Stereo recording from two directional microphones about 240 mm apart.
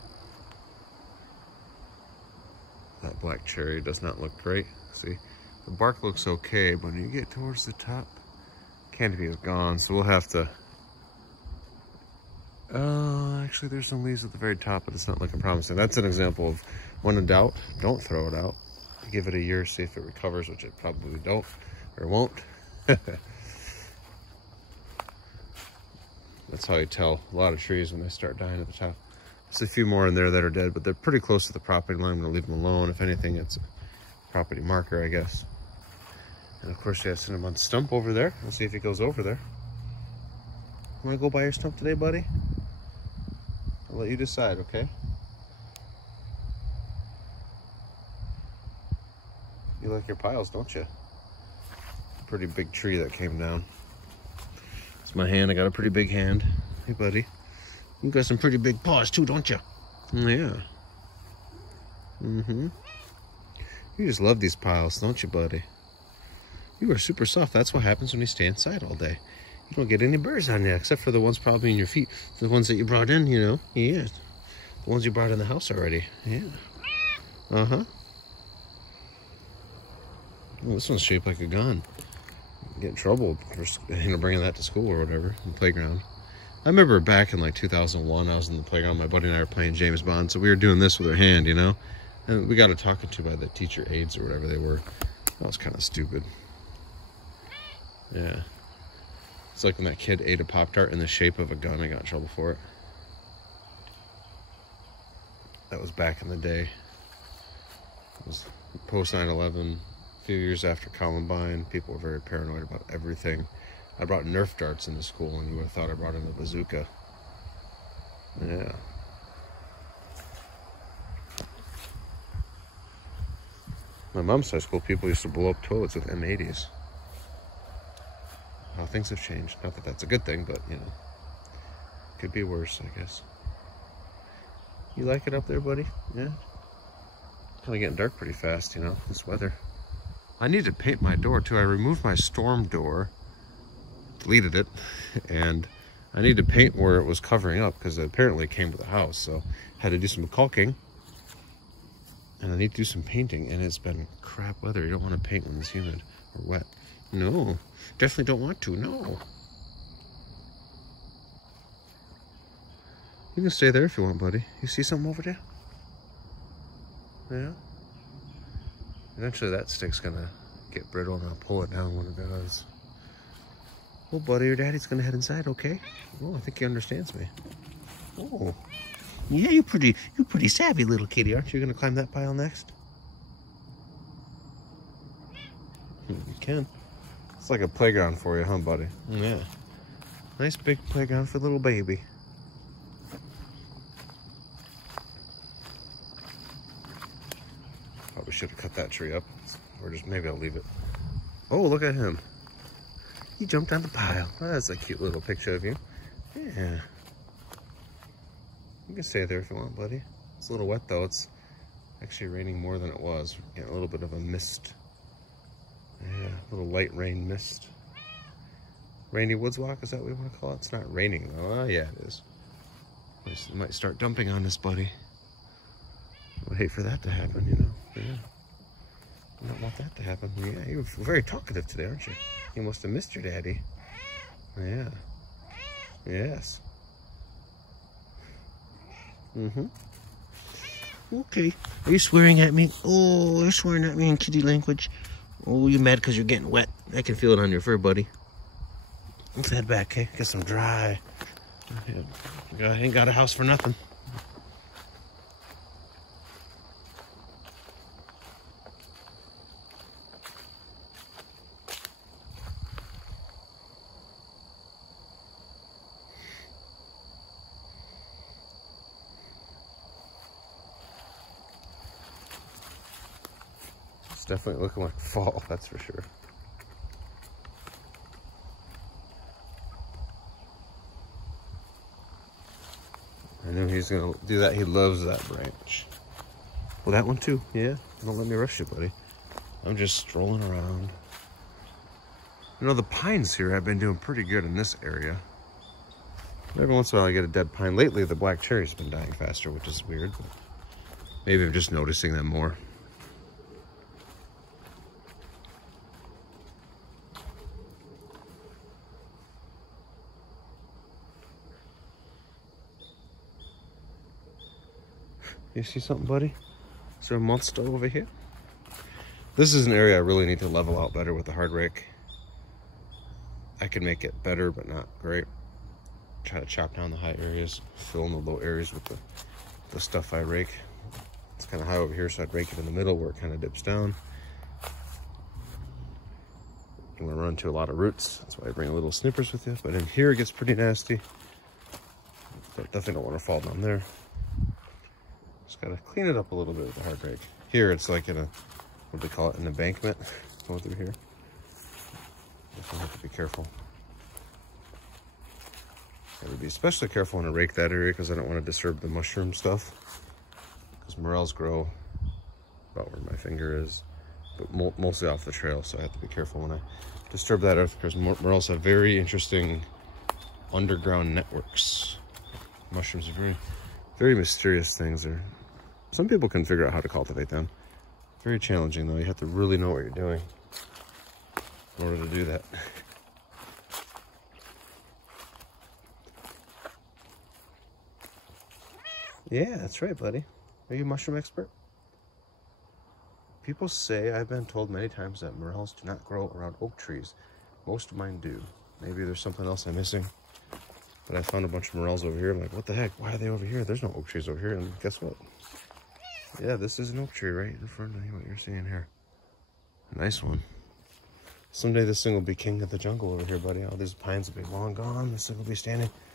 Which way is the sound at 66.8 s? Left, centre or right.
Centre.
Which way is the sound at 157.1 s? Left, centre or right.
Centre.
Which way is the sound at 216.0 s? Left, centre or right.
Centre.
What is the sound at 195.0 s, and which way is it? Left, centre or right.
Insect, centre.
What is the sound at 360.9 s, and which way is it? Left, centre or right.
Speech, centre.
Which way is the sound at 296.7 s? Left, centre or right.
Centre.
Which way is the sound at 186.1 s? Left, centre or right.
Centre.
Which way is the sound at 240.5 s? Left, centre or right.
Centre.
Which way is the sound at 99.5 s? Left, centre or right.
Left.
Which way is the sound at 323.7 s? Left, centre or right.
Centre.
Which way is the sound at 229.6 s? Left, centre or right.
Centre.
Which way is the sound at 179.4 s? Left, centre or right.
Centre.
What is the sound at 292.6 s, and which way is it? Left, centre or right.
Speech, centre.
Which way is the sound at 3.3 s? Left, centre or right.
Centre.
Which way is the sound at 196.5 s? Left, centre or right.
Centre.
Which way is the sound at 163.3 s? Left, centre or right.
Centre.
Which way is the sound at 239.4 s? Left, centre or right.
Centre.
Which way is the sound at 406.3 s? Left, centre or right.
Centre.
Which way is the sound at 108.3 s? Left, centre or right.
Centre.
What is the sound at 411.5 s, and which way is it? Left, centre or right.
Speech, centre.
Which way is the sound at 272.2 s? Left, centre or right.
Centre.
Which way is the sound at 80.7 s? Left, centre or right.
Left.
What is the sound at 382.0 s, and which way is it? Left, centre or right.
Speech, centre.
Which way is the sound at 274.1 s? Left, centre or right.
Centre.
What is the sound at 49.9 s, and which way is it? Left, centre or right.
Speech, centre.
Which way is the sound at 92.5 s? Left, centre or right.
Left.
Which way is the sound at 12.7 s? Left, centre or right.
Centre.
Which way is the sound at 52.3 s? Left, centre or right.
Centre.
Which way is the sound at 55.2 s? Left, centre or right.
Centre.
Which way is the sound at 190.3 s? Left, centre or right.
Centre.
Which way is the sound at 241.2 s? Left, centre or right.
Centre.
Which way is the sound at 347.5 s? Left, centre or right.
Centre.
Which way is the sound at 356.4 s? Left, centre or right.
Centre.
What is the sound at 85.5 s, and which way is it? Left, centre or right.
Speech, centre.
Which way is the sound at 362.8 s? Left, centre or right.
Centre.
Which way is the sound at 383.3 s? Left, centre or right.
Centre.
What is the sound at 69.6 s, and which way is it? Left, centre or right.
Speech, centre.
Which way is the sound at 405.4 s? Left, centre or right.
Centre.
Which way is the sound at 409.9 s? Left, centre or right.
Centre.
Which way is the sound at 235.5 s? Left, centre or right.
Centre.